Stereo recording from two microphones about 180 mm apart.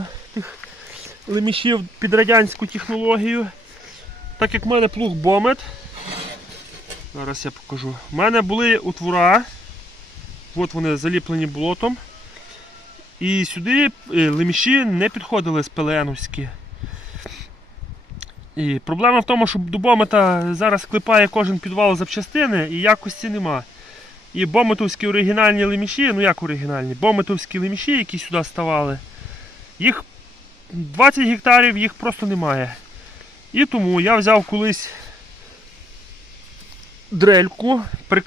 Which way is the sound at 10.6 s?
5° left (ahead or behind).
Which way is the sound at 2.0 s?
15° right (ahead or behind).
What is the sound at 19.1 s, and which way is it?
Speech, 5° right (ahead or behind).